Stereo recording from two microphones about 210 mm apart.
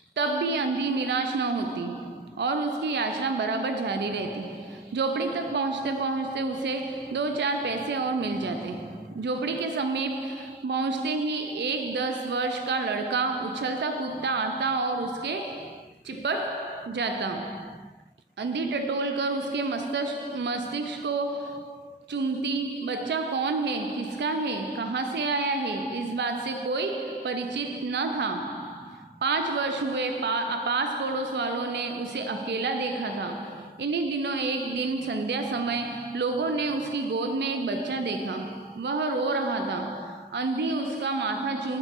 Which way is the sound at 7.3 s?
55° right (ahead or behind).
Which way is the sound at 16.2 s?
55° right (ahead or behind).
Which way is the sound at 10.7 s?
55° right (ahead or behind).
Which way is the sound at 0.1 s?
55° right (ahead or behind).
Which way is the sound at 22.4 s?
60° right (ahead or behind).